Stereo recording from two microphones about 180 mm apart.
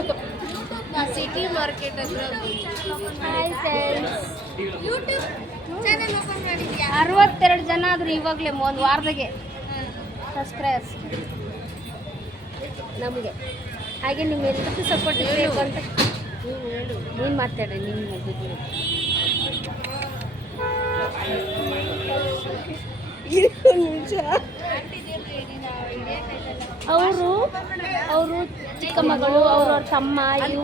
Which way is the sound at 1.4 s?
5° left (ahead or behind).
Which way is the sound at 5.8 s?
50° left (ahead or behind).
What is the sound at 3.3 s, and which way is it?
Speech, 15° right (ahead or behind).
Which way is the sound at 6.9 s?
Centre (ahead or behind).